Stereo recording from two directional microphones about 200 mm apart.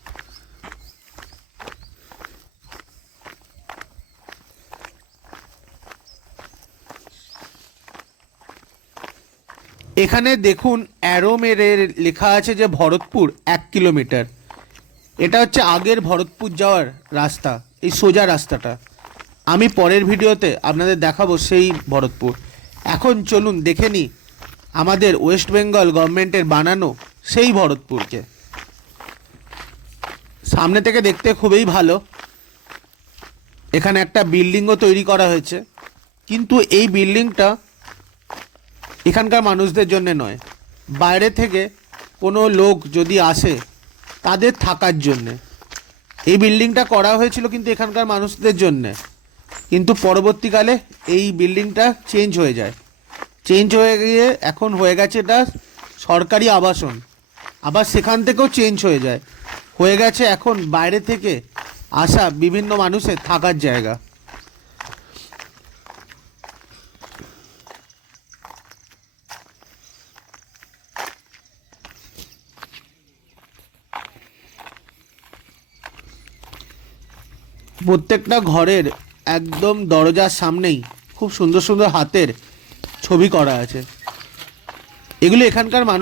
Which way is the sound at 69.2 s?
Centre (ahead or behind).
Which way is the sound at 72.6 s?
Centre (ahead or behind).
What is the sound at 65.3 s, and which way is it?
Clip-clop, centre (ahead or behind).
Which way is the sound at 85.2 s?
35° right (ahead or behind).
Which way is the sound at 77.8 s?
35° right (ahead or behind).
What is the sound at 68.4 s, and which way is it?
Horse, centre (ahead or behind).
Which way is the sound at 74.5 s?
5° left (ahead or behind).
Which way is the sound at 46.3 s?
40° right (ahead or behind).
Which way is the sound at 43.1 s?
40° right (ahead or behind).